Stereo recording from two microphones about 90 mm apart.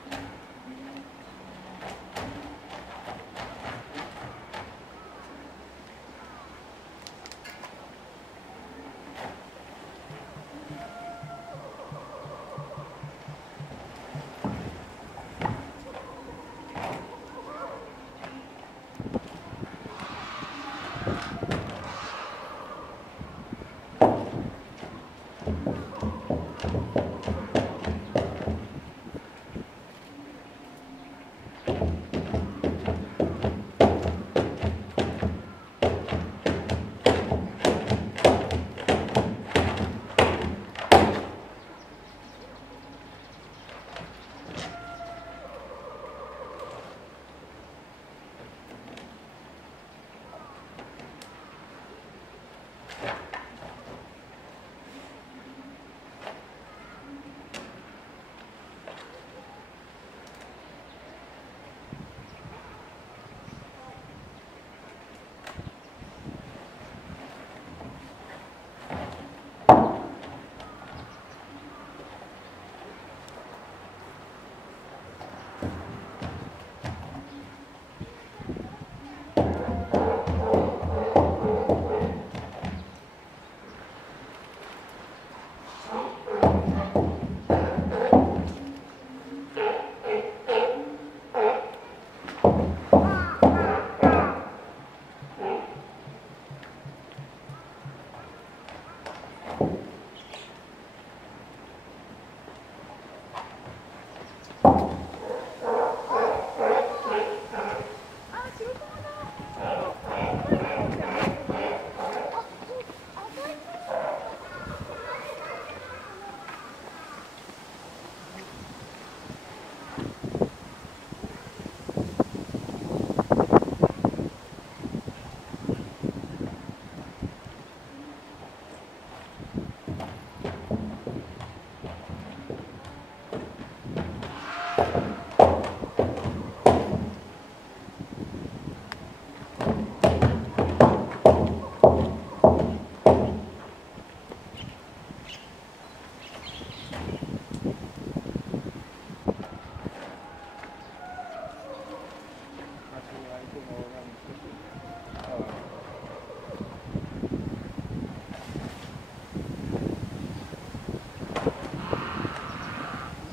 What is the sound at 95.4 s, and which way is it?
Bow-wow, 10° right (ahead or behind).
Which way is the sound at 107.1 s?
20° right (ahead or behind).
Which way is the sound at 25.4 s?
Centre (ahead or behind).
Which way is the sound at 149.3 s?
15° right (ahead or behind).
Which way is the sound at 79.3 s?
Centre (ahead or behind).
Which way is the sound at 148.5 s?
30° right (ahead or behind).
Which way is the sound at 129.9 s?
5° left (ahead or behind).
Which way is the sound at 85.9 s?
15° right (ahead or behind).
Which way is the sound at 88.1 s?
Centre (ahead or behind).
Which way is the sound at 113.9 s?
20° right (ahead or behind).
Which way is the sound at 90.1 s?
25° right (ahead or behind).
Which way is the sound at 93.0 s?
25° left (ahead or behind).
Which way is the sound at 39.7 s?
Centre (ahead or behind).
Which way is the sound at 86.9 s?
Centre (ahead or behind).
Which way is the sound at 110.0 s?
15° right (ahead or behind).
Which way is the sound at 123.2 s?
35° right (ahead or behind).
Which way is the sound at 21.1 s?
Centre (ahead or behind).